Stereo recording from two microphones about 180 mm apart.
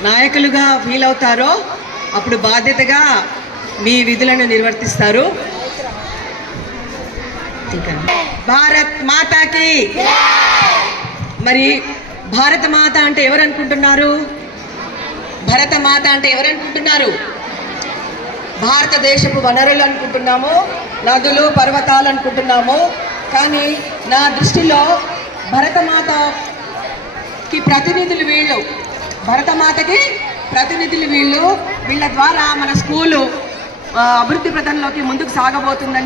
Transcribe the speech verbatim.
నాయకులుగా ఫీల్ అవుతారో అప్పుడు బాధ్యతగా మీ విధులను నిర్వర్తిస్తారు. భారత్ మాతాకి. మరి భారత మాత అంటే ఎవరు అనుకుంటున్నారు? భరత మాత అంటే ఎవరు అనుకుంటున్నారు? భారతదేశపు వనరులు అనుకుంటున్నాము, నదులు పర్వతాలు అనుకుంటున్నాము. కానీ నా దృష్టిలో భరతమాతకి ప్రతినిధులు వీళ్ళు, భరతమాతకి ప్రతినిధులు వీళ్ళు. వీళ్ళ ద్వారా మన స్కూలు అభివృద్ధి ప్రదంలోకి ముందుకు సాగబోతుందని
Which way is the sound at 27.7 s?
25° left (ahead or behind).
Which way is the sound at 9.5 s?
75° left (ahead or behind).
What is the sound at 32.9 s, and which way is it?
A man's voice, 5° left (ahead or behind).